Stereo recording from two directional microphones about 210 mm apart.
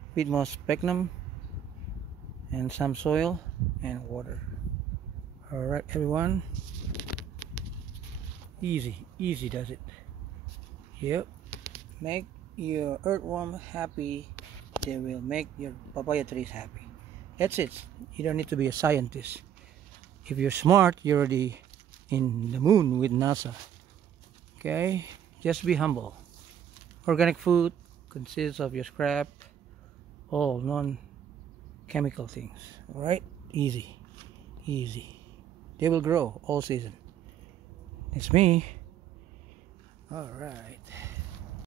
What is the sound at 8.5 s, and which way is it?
Speech, 10° right (ahead or behind).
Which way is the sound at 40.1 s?
15° right (ahead or behind).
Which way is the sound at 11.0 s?
15° right (ahead or behind).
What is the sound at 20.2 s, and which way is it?
Speech, 10° right (ahead or behind).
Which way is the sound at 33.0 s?
35° right (ahead or behind).